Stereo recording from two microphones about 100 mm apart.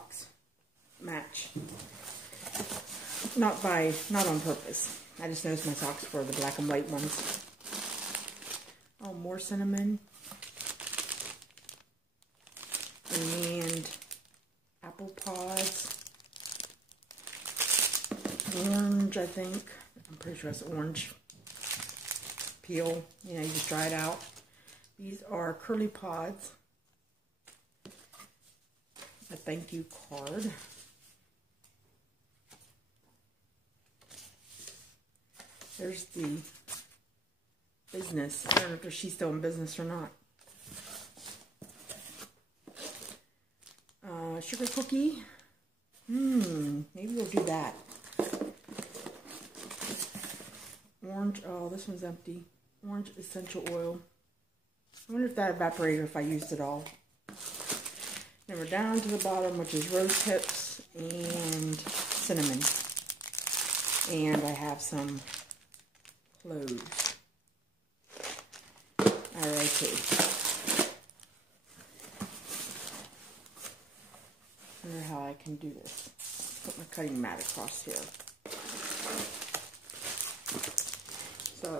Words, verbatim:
match. Not by, not on purpose. I just noticed my socks for the black and white ones. Oh, more cinnamon. And apple pods. Orange, I think. I'm pretty sure it's orange. Peel. You know, you just dry it out. These are curly pods. A thank you card. There's the business. I don't know if she's still in business or not. Uh, sugar cookie. Hmm, maybe we'll do that. Orange, oh, this one's empty. Orange essential oil. I wonder if that evaporated or if I used it all. Then we're down to the bottom, which is rose hips and cinnamon. And I have some cloves. Alrighty. I wonder how I can do this. Put my cutting mat across here.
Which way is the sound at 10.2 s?
10° right (ahead or behind).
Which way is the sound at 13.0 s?
5° right (ahead or behind).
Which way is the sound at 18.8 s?
15° left (ahead or behind).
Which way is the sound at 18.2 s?
5° right (ahead or behind).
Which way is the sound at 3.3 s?
15° left (ahead or behind).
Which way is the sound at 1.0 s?
25° left (ahead or behind).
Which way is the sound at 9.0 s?
15° left (ahead or behind).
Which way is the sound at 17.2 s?
20° right (ahead or behind).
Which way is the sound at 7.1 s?
5° right (ahead or behind).